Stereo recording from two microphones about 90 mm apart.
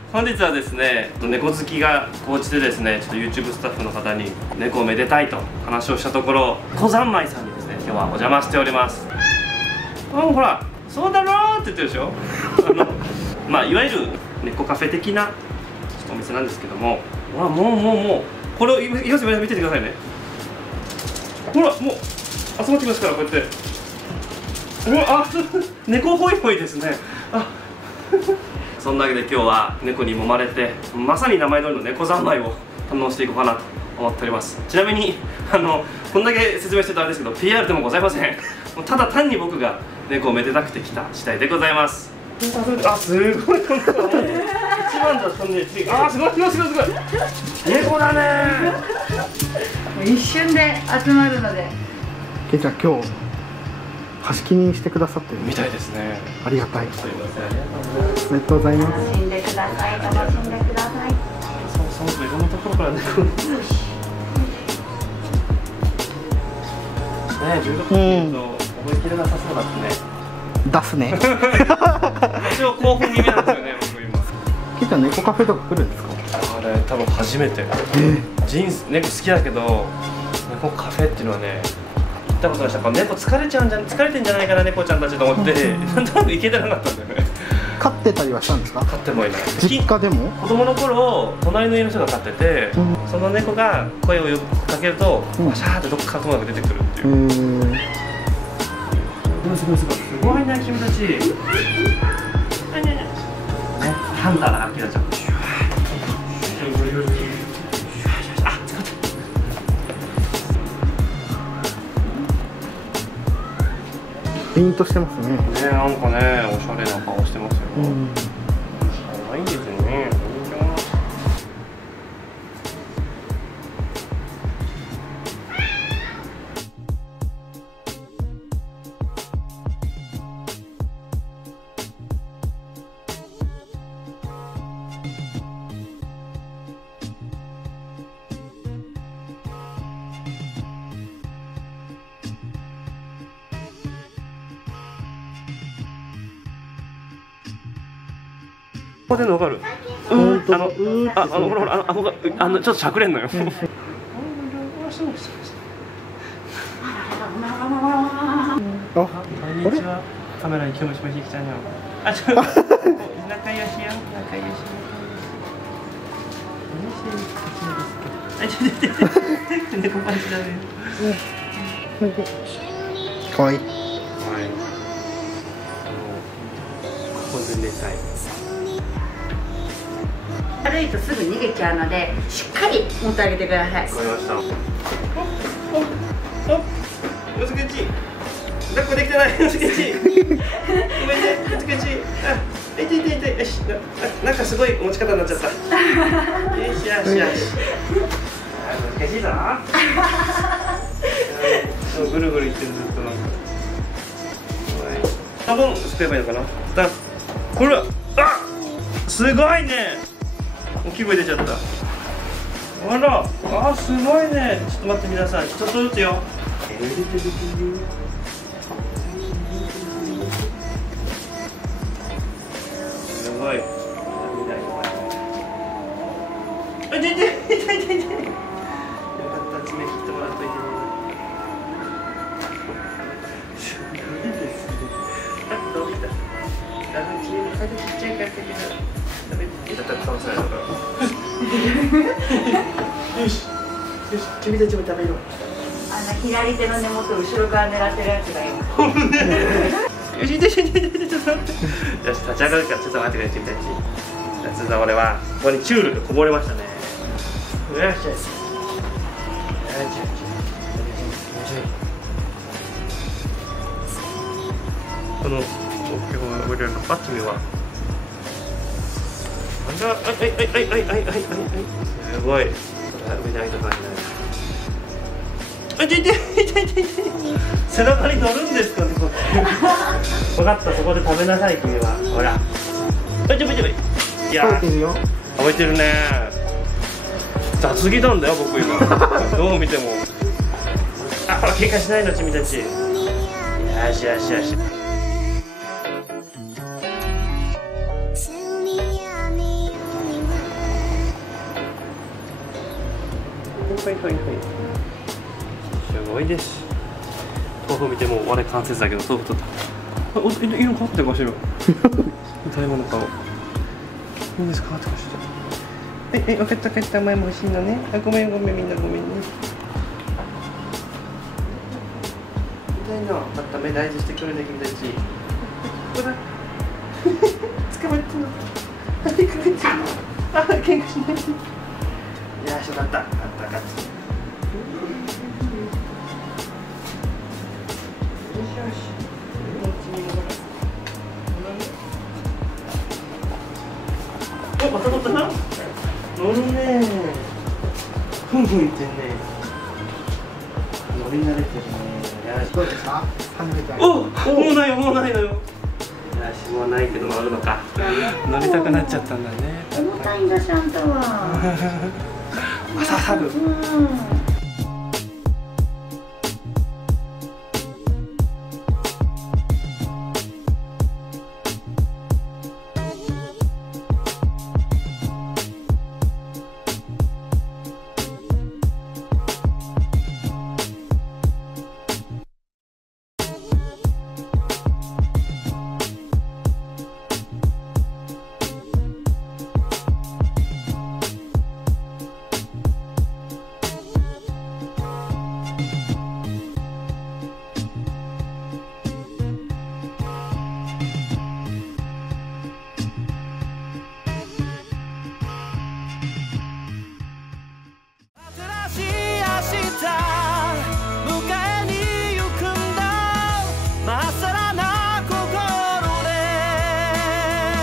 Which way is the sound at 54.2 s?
20° right (ahead or behind).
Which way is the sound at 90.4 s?
Centre (ahead or behind).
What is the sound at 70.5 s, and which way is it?
Speech, centre (ahead or behind).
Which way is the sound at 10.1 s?
Centre (ahead or behind).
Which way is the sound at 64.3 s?
Centre (ahead or behind).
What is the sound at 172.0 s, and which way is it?
Speech, 15° left (ahead or behind).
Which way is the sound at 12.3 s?
20° right (ahead or behind).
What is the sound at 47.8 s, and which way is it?
Speech, 5° right (ahead or behind).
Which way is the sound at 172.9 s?
Centre (ahead or behind).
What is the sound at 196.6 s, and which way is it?
Speech, centre (ahead or behind).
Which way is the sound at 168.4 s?
Centre (ahead or behind).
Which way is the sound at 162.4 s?
5° right (ahead or behind).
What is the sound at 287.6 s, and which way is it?
Speech, 10° left (ahead or behind).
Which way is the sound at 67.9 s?
Centre (ahead or behind).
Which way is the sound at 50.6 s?
10° left (ahead or behind).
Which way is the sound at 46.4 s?
5° right (ahead or behind).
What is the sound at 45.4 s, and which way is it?
Speech, 15° left (ahead or behind).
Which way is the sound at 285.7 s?
5° left (ahead or behind).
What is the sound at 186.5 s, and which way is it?
Speech, centre (ahead or behind).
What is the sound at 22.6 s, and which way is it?
A man's voice, 5° right (ahead or behind).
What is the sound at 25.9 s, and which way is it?
Speech, 5° right (ahead or behind).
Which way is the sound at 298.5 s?
Centre (ahead or behind).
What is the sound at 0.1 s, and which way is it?
A man's voice, centre (ahead or behind).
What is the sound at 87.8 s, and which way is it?
Speech, 35° right (ahead or behind).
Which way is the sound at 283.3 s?
15° left (ahead or behind).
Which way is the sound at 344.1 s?
Centre (ahead or behind).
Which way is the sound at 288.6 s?
10° right (ahead or behind).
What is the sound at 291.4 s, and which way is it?
Speech, centre (ahead or behind).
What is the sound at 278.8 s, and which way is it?
Chuckle, 15° right (ahead or behind).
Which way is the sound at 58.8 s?
Centre (ahead or behind).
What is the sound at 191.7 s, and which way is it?
Music, 5° left (ahead or behind).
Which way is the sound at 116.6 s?
15° right (ahead or behind).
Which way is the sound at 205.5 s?
5° right (ahead or behind).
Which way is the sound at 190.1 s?
15° right (ahead or behind).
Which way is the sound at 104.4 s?
Centre (ahead or behind).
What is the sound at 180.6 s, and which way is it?
A woman's voice, centre (ahead or behind).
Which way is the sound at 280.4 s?
20° left (ahead or behind).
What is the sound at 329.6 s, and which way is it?
Speech, centre (ahead or behind).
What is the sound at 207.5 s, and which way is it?
Music, 5° right (ahead or behind).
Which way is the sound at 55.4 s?
Centre (ahead or behind).